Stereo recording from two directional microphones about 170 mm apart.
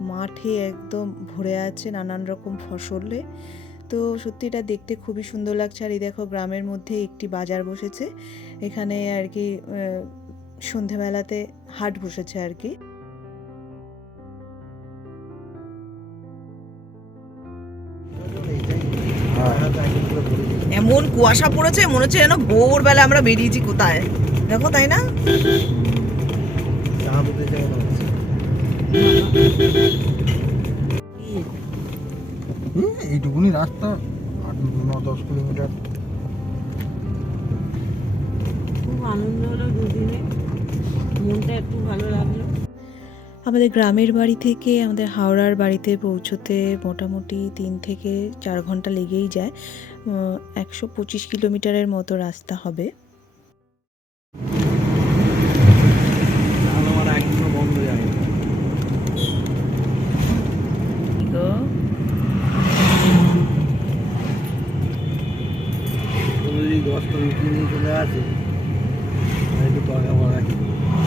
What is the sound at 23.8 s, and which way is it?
Speech, 10° left (ahead or behind).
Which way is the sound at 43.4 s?
50° left (ahead or behind).